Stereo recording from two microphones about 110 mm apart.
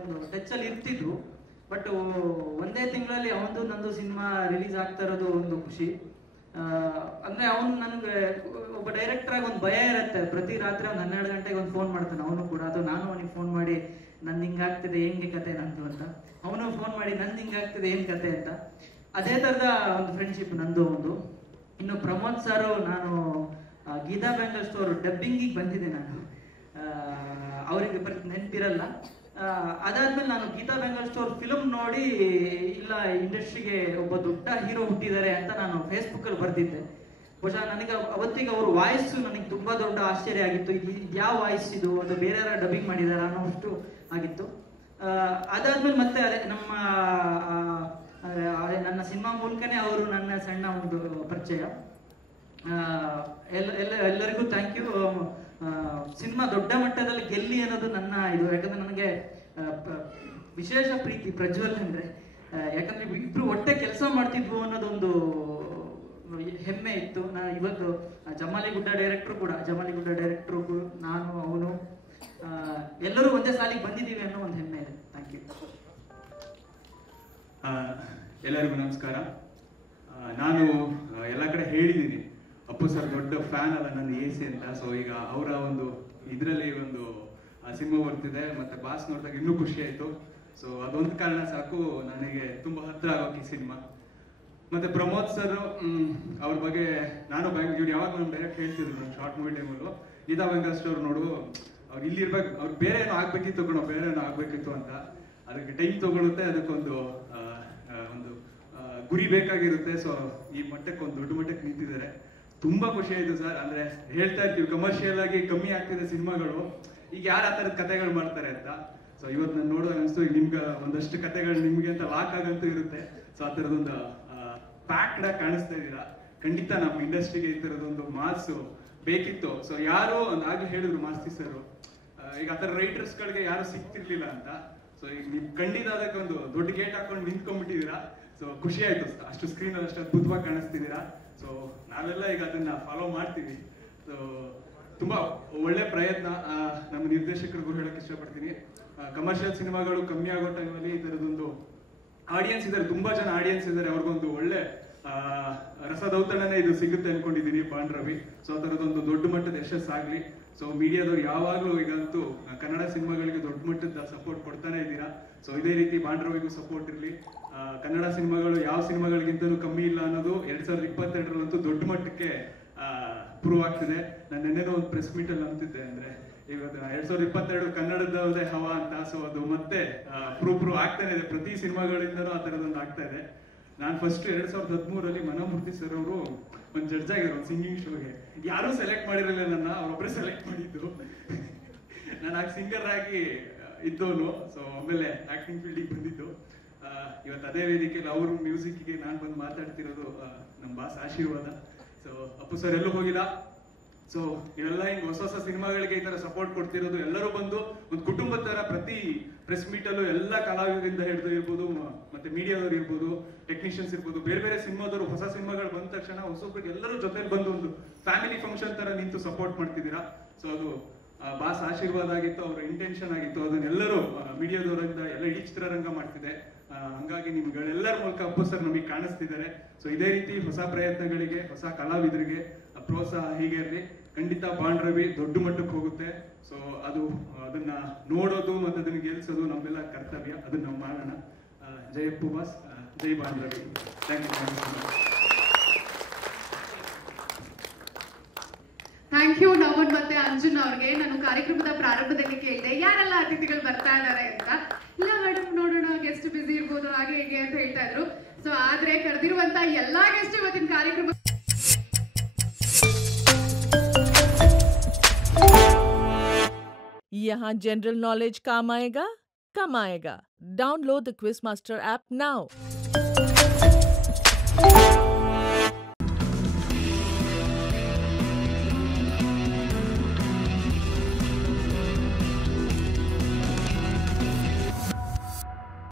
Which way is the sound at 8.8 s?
25° right (ahead or behind).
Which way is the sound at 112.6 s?
25° right (ahead or behind).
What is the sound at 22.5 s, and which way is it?
A man's voice, 25° right (ahead or behind).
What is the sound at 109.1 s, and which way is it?
A man's voice, 25° right (ahead or behind).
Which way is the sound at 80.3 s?
25° right (ahead or behind).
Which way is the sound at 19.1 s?
20° right (ahead or behind).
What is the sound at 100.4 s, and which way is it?
A man's voice, 25° right (ahead or behind).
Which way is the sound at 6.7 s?
25° right (ahead or behind).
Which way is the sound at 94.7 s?
25° right (ahead or behind).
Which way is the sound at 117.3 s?
25° right (ahead or behind).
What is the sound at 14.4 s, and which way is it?
A man's voice, 25° right (ahead or behind).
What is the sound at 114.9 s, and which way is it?
A man's voice, 25° right (ahead or behind).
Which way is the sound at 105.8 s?
25° right (ahead or behind).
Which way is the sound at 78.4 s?
30° right (ahead or behind).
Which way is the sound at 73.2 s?
25° right (ahead or behind).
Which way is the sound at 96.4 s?
25° right (ahead or behind).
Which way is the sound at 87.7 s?
25° right (ahead or behind).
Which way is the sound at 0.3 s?
25° right (ahead or behind).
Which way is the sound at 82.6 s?
25° right (ahead or behind).